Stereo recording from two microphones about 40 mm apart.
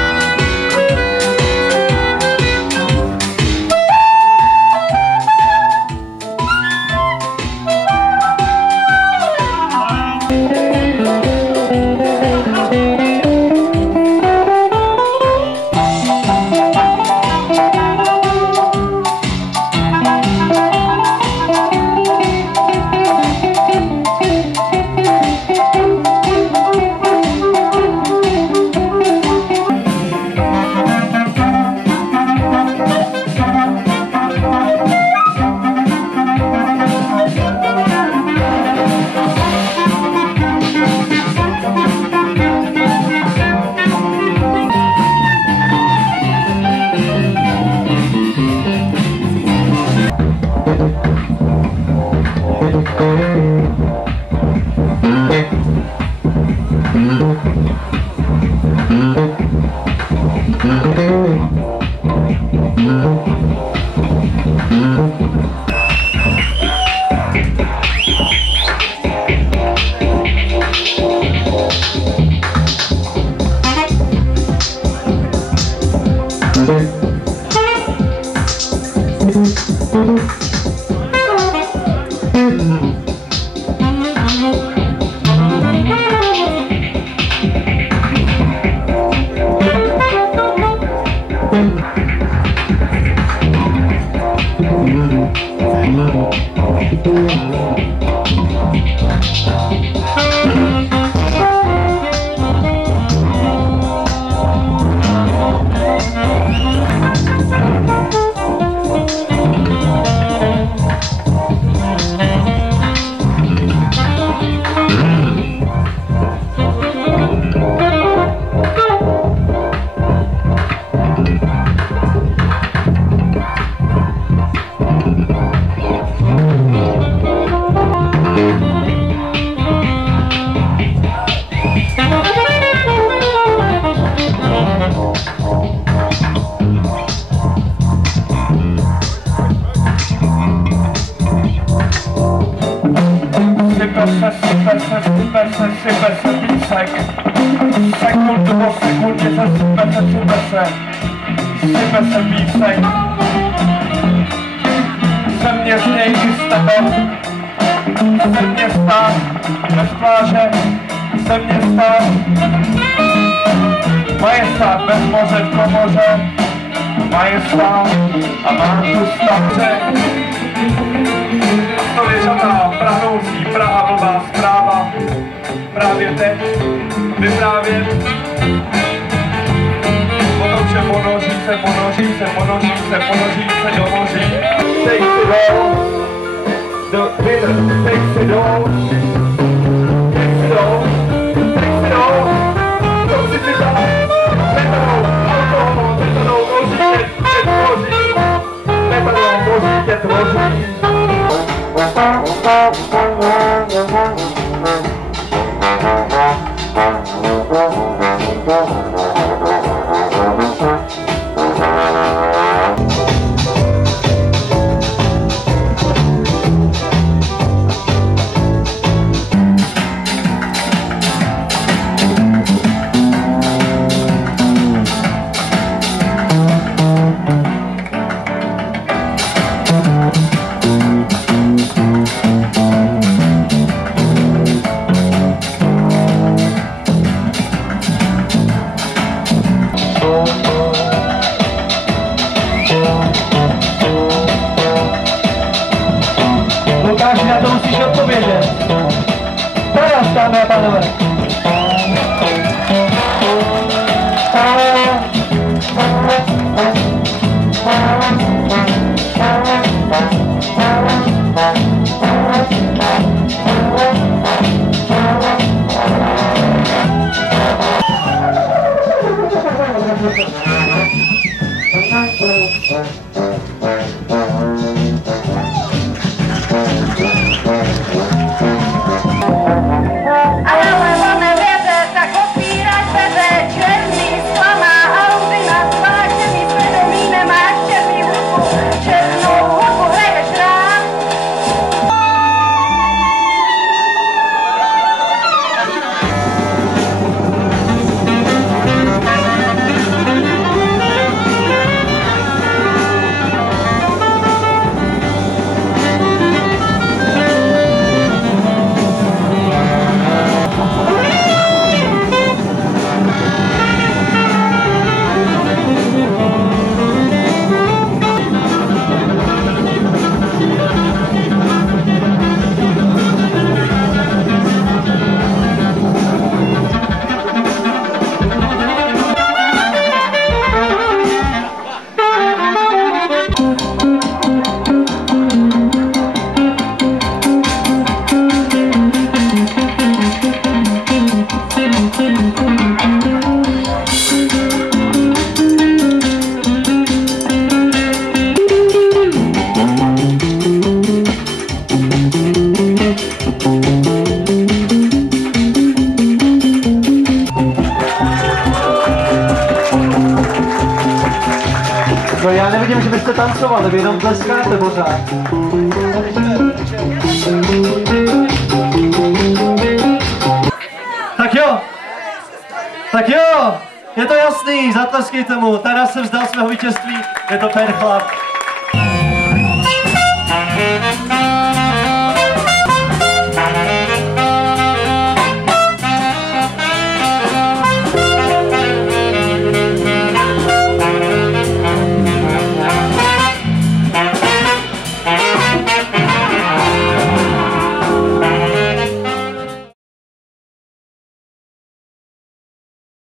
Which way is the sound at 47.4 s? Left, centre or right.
Left.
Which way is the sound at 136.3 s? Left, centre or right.
Right.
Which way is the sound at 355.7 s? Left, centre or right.
Centre.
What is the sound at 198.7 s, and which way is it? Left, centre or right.
Music, right.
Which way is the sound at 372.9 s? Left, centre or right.
Centre.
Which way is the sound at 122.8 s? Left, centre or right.
Centre.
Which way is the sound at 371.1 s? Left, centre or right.
Centre.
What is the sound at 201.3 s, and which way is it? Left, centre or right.
Music, centre.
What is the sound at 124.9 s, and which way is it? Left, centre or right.
Music, centre.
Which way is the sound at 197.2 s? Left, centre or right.
Centre.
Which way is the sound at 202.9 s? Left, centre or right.
Centre.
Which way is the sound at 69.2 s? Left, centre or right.
Centre.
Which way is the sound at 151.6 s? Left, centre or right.
Centre.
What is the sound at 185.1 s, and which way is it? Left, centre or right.
Music, centre.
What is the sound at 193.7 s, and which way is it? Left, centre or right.
Music, centre.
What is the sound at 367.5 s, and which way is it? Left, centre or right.
Music, left.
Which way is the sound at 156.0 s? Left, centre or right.
Centre.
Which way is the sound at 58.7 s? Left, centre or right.
Centre.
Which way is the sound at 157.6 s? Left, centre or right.
Centre.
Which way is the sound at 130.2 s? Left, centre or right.
Right.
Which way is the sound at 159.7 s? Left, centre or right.
Centre.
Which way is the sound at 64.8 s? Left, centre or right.
Centre.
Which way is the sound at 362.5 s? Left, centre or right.
Left.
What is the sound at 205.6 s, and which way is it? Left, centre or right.
Music, centre.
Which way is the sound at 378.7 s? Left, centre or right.
Centre.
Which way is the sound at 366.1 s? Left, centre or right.
Centre.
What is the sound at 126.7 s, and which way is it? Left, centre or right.
Music, centre.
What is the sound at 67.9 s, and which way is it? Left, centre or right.
Music, right.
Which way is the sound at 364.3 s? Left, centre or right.
Left.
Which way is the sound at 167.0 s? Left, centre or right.
Centre.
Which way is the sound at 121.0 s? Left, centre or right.
Centre.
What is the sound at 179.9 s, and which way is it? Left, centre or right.
Music, centre.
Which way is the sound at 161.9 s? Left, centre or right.
Centre.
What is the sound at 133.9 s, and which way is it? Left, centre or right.
Music, right.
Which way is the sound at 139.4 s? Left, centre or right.
Right.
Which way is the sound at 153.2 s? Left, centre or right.
Centre.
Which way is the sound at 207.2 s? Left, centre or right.
Right.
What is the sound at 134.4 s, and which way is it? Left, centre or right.
Music, centre.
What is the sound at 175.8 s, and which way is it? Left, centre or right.
Music, centre.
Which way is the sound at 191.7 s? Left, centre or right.
Centre.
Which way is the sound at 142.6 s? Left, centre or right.
Centre.